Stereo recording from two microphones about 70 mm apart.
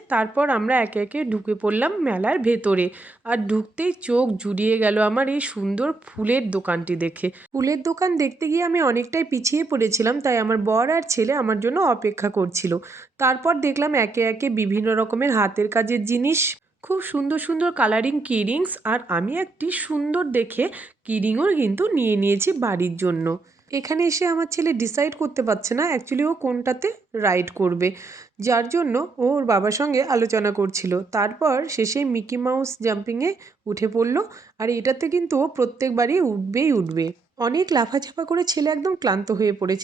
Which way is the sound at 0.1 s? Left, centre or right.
Right.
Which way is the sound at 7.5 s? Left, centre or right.
Right.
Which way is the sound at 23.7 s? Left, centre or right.
Right.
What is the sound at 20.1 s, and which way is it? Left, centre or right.
Speech, right.